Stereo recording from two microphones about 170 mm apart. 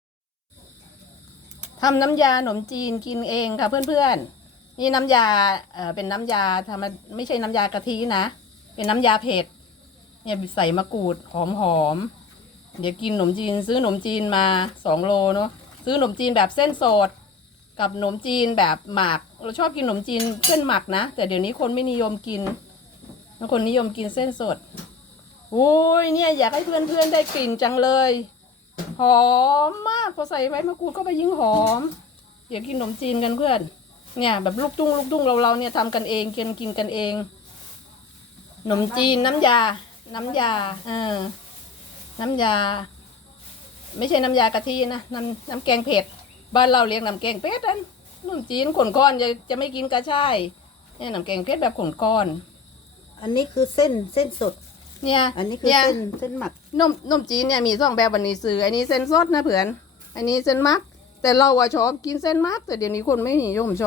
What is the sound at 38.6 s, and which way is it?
Speech, 25° left (ahead or behind).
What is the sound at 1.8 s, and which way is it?
A woman's voice, 20° left (ahead or behind).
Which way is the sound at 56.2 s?
10° left (ahead or behind).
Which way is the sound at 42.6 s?
30° left (ahead or behind).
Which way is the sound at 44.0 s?
25° left (ahead or behind).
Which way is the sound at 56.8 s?
25° left (ahead or behind).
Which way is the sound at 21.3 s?
30° left (ahead or behind).